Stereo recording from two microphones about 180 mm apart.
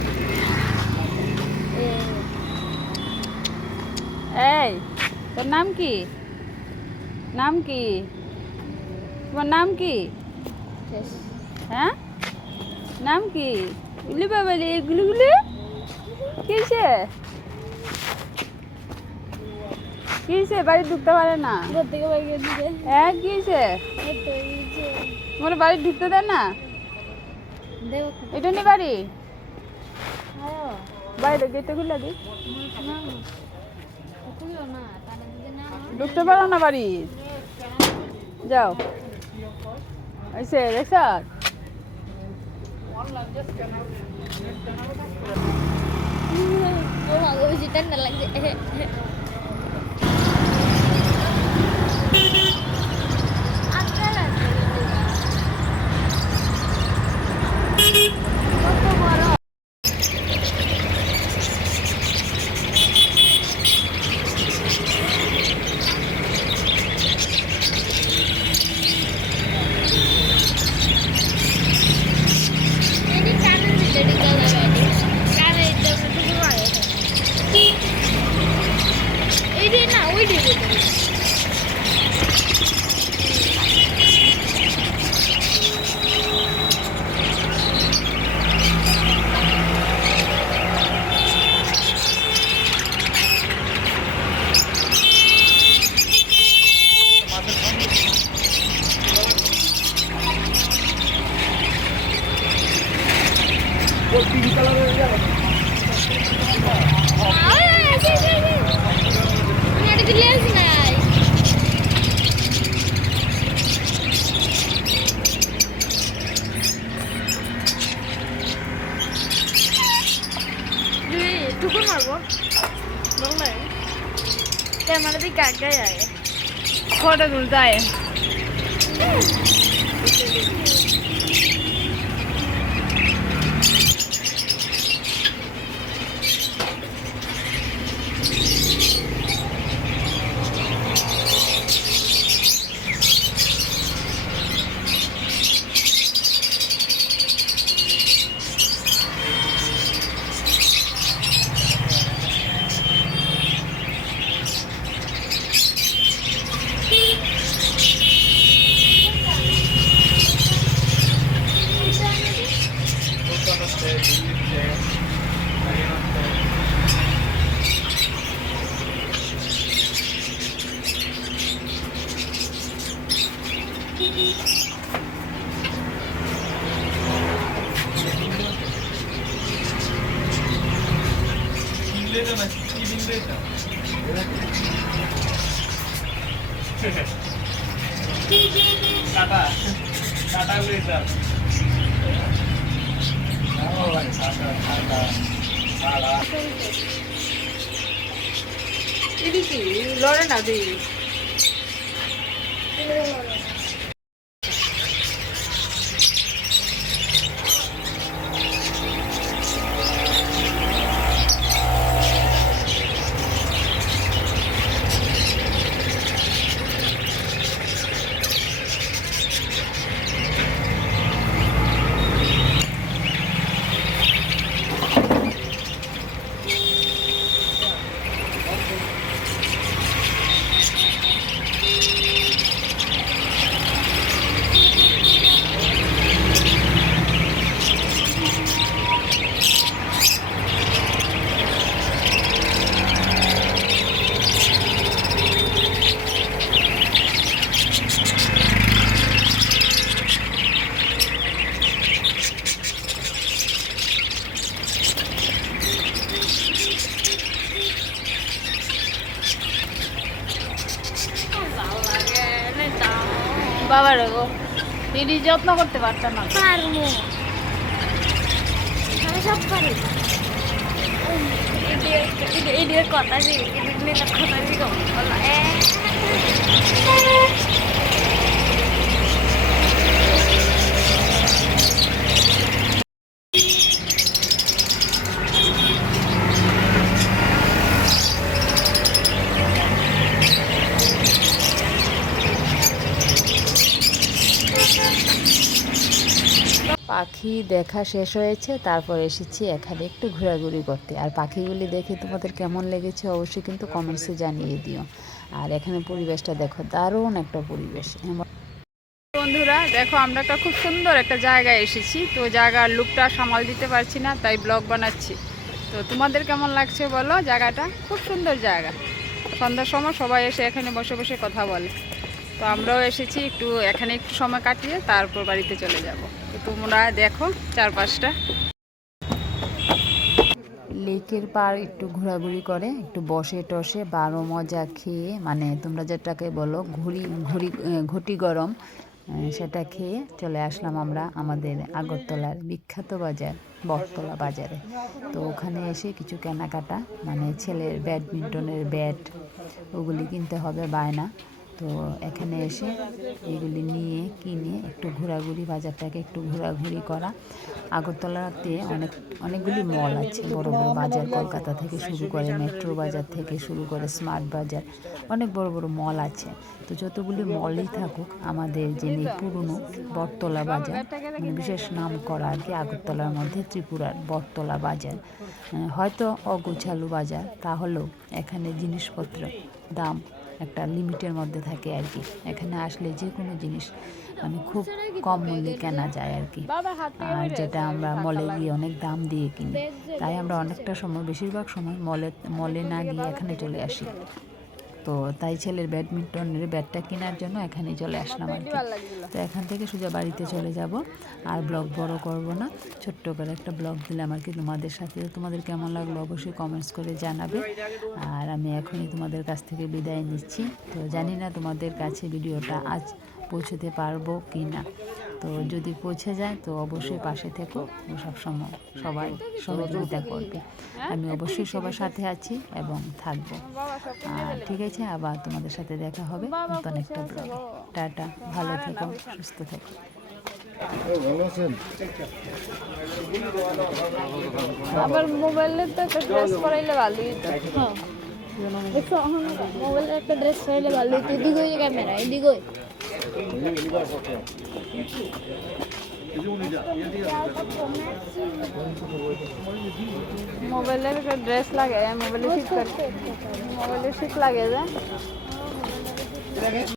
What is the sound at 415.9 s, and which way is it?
Speech, 10° left (ahead or behind).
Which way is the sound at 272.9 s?
15° right (ahead or behind).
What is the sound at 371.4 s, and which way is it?
Speech, 15° left (ahead or behind).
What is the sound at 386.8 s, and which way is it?
Speech, 5° right (ahead or behind).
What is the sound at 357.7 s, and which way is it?
Speech, 10° left (ahead or behind).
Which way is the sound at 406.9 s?
15° left (ahead or behind).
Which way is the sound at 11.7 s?
5° left (ahead or behind).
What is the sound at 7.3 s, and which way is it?
Speech, 5° left (ahead or behind).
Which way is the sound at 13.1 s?
10° left (ahead or behind).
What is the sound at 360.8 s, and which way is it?
Speech, 20° left (ahead or behind).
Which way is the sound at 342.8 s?
15° left (ahead or behind).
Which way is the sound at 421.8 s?
15° left (ahead or behind).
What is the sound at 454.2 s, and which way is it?
Speech, 15° left (ahead or behind).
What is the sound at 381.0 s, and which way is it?
Speech, 10° left (ahead or behind).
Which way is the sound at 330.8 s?
20° left (ahead or behind).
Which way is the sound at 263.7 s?
Centre (ahead or behind).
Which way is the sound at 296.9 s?
20° left (ahead or behind).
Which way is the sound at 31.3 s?
10° left (ahead or behind).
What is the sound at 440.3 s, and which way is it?
A woman's voice, 35° right (ahead or behind).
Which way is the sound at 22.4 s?
15° left (ahead or behind).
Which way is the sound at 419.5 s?
20° left (ahead or behind).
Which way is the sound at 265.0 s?
5° left (ahead or behind).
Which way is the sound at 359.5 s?
35° right (ahead or behind).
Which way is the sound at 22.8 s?
5° left (ahead or behind).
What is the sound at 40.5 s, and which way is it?
Speech, 10° left (ahead or behind).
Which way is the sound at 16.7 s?
15° right (ahead or behind).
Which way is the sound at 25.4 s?
Centre (ahead or behind).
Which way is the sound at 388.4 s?
15° left (ahead or behind).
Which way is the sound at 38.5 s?
10° left (ahead or behind).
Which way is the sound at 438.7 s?
35° right (ahead or behind).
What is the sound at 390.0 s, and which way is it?
Speech, 15° left (ahead or behind).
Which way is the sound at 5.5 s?
5° left (ahead or behind).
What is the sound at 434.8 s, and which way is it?
Speech, 10° right (ahead or behind).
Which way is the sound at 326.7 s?
15° right (ahead or behind).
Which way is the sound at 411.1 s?
10° left (ahead or behind).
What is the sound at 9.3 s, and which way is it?
Speech, 5° left (ahead or behind).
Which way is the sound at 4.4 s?
10° left (ahead or behind).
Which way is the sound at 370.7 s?
Centre (ahead or behind).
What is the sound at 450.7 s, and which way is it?
Speech, centre (ahead or behind).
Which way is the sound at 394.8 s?
15° left (ahead or behind).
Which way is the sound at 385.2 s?
50° right (ahead or behind).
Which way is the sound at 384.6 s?
65° right (ahead or behind).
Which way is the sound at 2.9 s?
50° left (ahead or behind).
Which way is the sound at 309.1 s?
Centre (ahead or behind).